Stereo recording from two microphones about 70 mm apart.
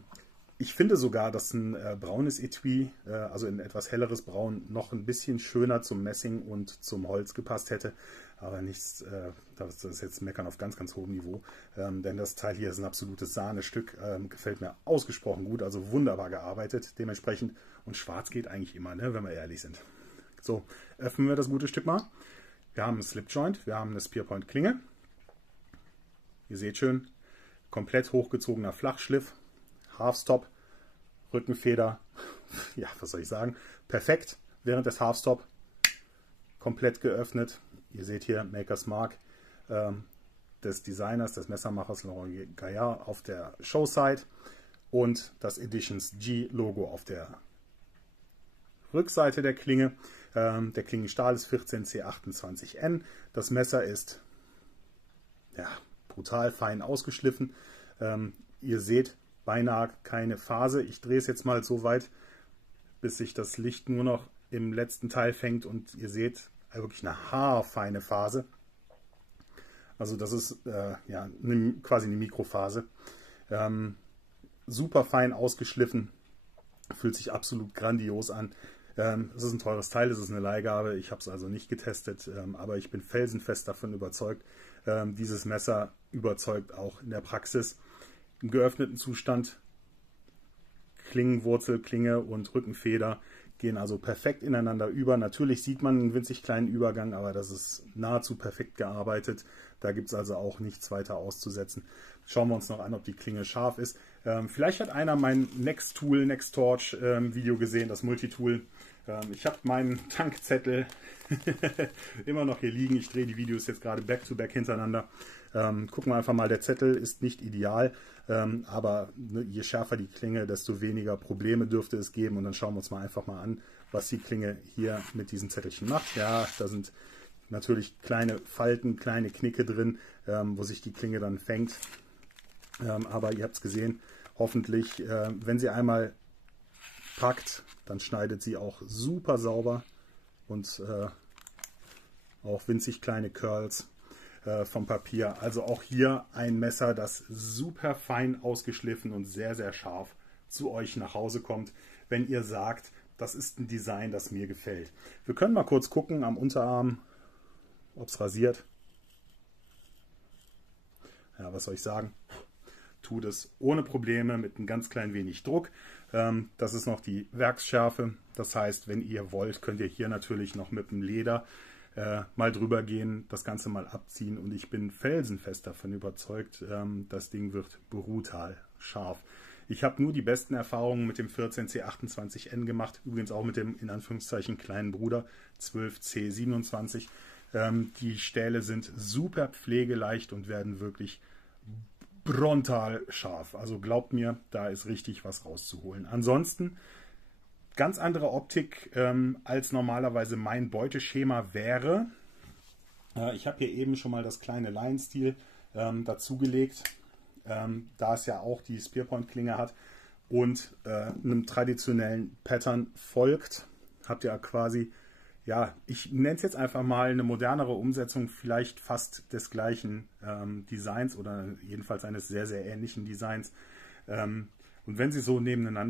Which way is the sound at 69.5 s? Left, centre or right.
Right.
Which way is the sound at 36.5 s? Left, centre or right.
Right.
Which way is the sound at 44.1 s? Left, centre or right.
Right.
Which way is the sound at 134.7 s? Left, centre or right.
Right.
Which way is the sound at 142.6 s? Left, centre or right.
Right.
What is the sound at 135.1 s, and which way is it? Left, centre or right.
Speech, right.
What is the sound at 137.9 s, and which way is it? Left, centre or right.
Speech, right.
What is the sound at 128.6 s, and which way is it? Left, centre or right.
Speech, right.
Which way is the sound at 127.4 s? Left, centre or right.
Right.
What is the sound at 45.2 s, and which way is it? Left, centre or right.
Speech, right.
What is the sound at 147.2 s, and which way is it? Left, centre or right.
Speech, centre.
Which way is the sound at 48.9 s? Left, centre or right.
Right.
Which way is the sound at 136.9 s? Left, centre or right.
Right.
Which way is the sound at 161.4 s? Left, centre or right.
Right.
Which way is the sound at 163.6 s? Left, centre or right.
Right.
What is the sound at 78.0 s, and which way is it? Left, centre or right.
Speech, right.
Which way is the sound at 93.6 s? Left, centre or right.
Right.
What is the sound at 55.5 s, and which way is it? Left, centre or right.
Speech, right.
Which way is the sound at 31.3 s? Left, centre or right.
Right.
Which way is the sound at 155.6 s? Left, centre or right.
Right.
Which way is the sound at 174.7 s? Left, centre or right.
Right.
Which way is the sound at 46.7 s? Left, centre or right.
Right.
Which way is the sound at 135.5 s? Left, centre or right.
Right.